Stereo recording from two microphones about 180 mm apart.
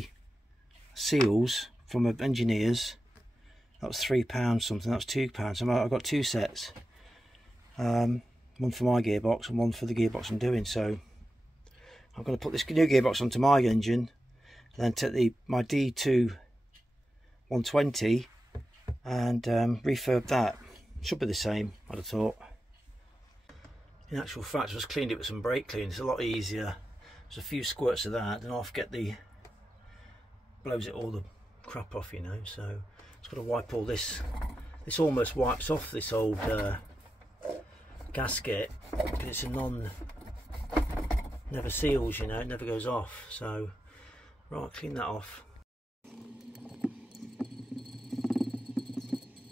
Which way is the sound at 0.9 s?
Centre (ahead or behind).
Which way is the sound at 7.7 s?
Centre (ahead or behind).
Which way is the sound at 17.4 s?
Centre (ahead or behind).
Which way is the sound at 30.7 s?
Centre (ahead or behind).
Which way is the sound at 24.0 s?
Centre (ahead or behind).